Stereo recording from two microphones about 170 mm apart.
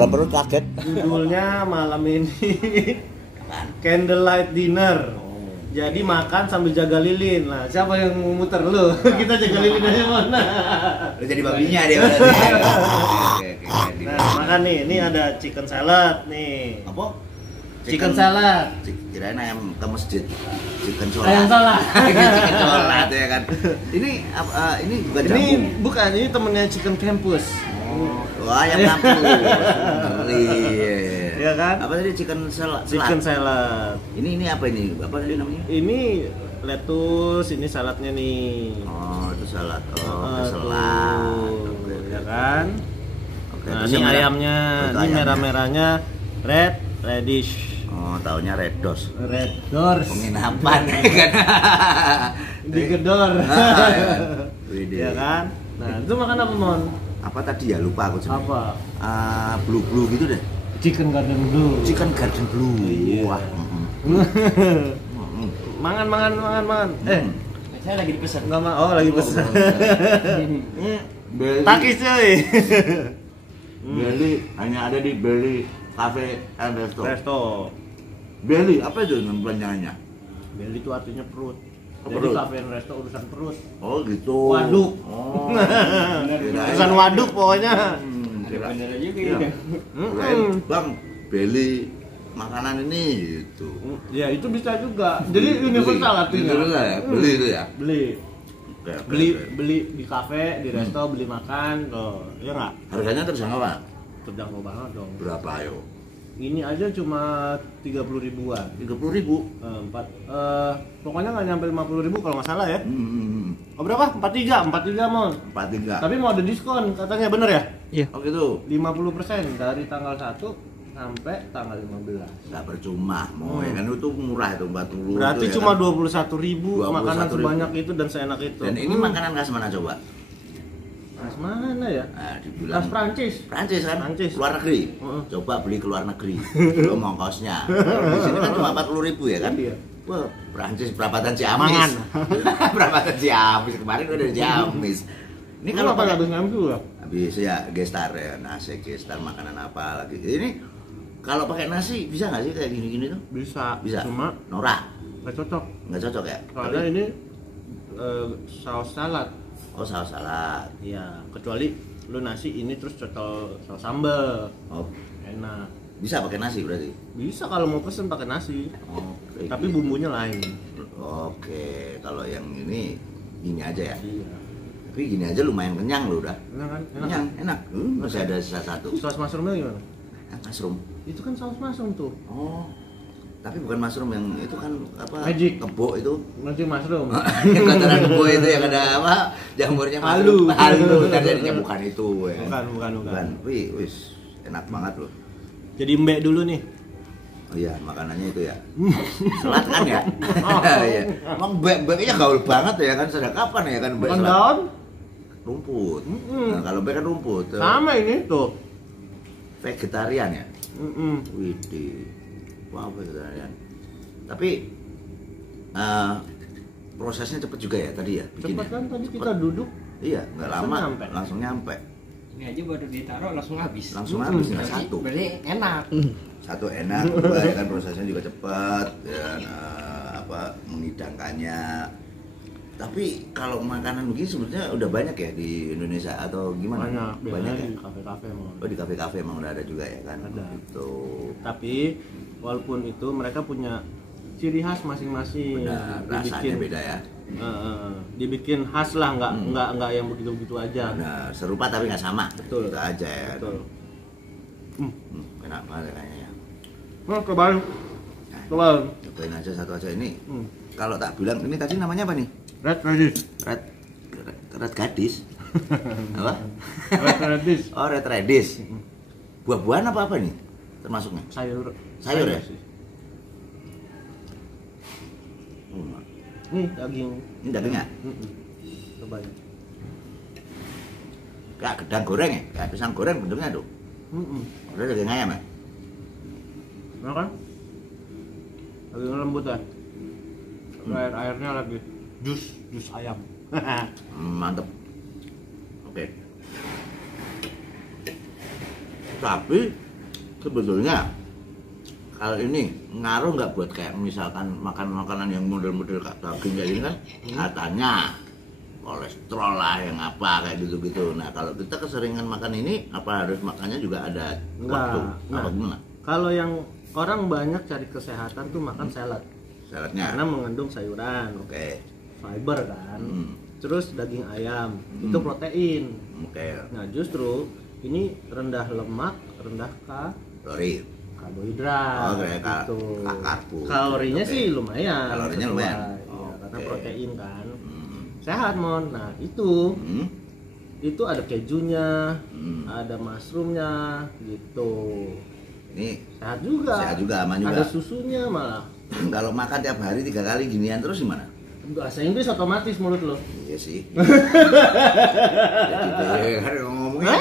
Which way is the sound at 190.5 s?
Centre (ahead or behind).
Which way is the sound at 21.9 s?
5° right (ahead or behind).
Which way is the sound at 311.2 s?
10° right (ahead or behind).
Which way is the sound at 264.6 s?
15° right (ahead or behind).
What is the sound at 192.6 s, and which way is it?
A man's voice, 5° left (ahead or behind).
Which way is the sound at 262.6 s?
20° left (ahead or behind).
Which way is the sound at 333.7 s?
5° left (ahead or behind).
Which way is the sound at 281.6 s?
10° right (ahead or behind).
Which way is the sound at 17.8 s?
5° left (ahead or behind).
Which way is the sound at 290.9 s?
5° left (ahead or behind).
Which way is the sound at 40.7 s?
10° right (ahead or behind).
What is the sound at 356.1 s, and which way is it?
A man's voice, 5° right (ahead or behind).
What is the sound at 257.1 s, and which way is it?
Speech, 5° left (ahead or behind).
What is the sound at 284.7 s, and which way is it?
A man's voice, 10° right (ahead or behind).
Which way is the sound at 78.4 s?
10° right (ahead or behind).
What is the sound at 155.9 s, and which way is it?
Speech, 5° right (ahead or behind).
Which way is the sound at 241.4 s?
5° left (ahead or behind).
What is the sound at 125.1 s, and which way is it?
Speech, 5° left (ahead or behind).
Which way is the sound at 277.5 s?
10° right (ahead or behind).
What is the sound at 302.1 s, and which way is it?
Speech, 5° right (ahead or behind).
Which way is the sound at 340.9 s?
5° left (ahead or behind).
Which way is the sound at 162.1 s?
5° left (ahead or behind).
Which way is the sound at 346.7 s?
10° right (ahead or behind).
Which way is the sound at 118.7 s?
Centre (ahead or behind).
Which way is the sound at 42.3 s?
Centre (ahead or behind).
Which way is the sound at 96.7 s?
10° right (ahead or behind).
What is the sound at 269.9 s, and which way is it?
A man's voice, 15° right (ahead or behind).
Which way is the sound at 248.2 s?
5° left (ahead or behind).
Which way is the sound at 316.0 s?
5° left (ahead or behind).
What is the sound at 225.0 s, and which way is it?
A woman's voice, 20° right (ahead or behind).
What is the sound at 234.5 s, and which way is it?
Speech, 10° right (ahead or behind).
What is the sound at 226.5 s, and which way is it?
A man's voice, 10° left (ahead or behind).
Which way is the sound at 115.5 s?
15° right (ahead or behind).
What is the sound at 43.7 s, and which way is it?
Speech, 5° right (ahead or behind).